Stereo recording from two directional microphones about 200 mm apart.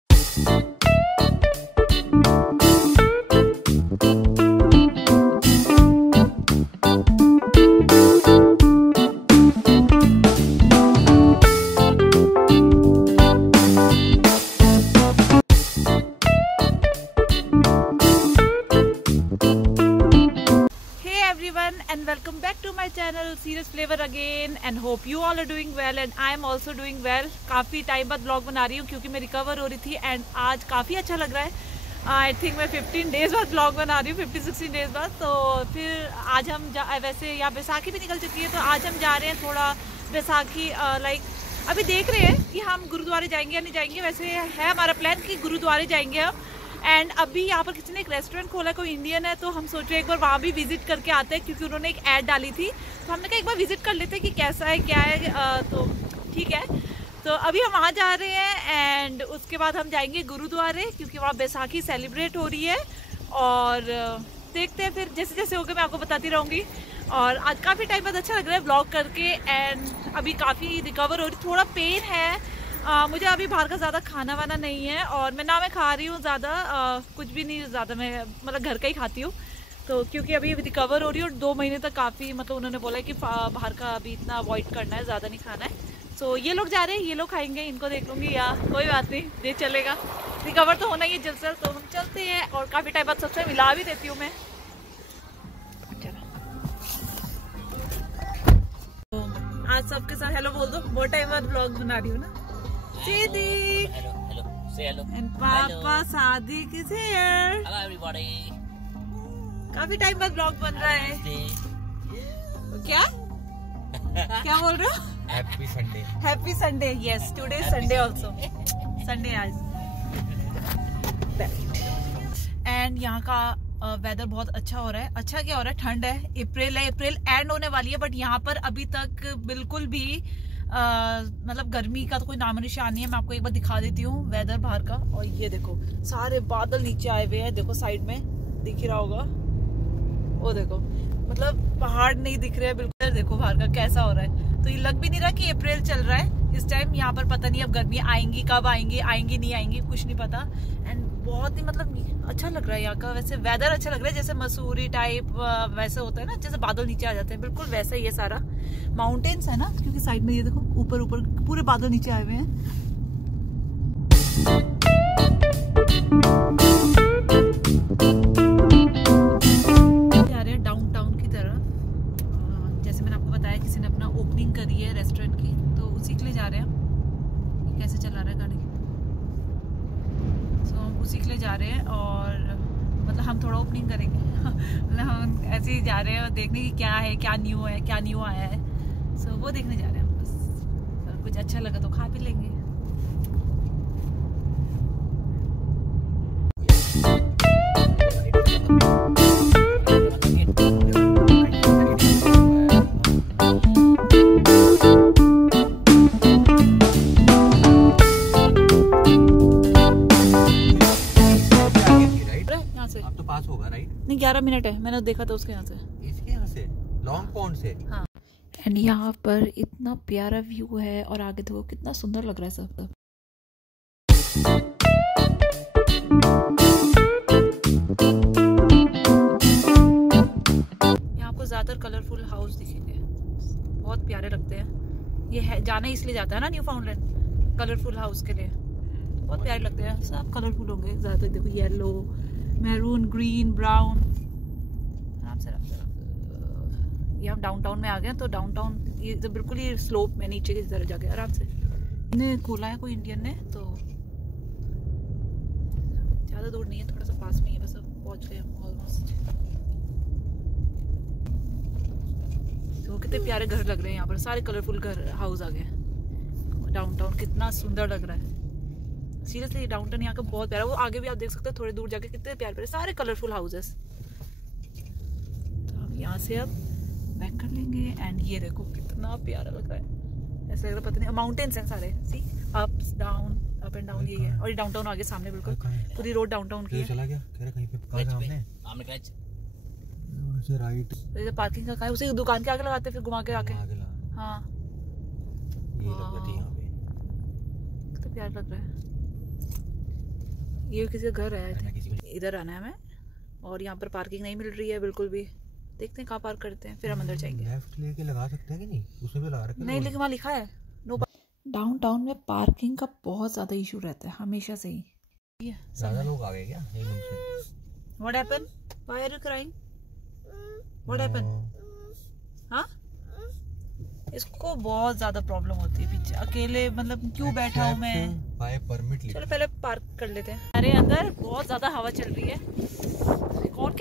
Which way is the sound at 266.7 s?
Centre (ahead or behind).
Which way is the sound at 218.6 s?
45° left (ahead or behind).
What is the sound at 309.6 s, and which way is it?
Speech, 5° right (ahead or behind).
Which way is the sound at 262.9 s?
5° right (ahead or behind).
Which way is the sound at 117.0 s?
10° right (ahead or behind).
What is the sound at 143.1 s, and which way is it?
Speech, centre (ahead or behind).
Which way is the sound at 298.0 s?
10° right (ahead or behind).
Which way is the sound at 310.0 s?
Centre (ahead or behind).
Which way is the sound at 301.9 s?
Centre (ahead or behind).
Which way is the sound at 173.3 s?
Centre (ahead or behind).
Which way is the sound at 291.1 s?
10° right (ahead or behind).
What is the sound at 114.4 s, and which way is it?
A woman's voice, 25° left (ahead or behind).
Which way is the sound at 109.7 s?
20° left (ahead or behind).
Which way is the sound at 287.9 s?
45° right (ahead or behind).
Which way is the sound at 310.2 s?
15° right (ahead or behind).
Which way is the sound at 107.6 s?
5° right (ahead or behind).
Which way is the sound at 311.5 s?
30° left (ahead or behind).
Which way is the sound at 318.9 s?
20° left (ahead or behind).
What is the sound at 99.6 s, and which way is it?
Music, 10° left (ahead or behind).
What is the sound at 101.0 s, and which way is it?
Speech, 10° left (ahead or behind).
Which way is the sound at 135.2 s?
25° right (ahead or behind).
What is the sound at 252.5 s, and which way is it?
Speech, 5° right (ahead or behind).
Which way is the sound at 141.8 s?
Centre (ahead or behind).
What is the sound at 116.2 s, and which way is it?
Speech, 15° left (ahead or behind).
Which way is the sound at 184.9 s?
Centre (ahead or behind).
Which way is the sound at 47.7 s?
Centre (ahead or behind).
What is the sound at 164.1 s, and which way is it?
Music, centre (ahead or behind).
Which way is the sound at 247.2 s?
10° right (ahead or behind).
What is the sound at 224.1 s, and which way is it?
Music, centre (ahead or behind).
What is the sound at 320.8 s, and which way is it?
Speech, 20° left (ahead or behind).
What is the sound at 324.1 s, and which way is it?
Speech, centre (ahead or behind).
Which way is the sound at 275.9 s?
5° left (ahead or behind).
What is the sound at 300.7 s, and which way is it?
Speech, 5° right (ahead or behind).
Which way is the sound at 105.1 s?
35° left (ahead or behind).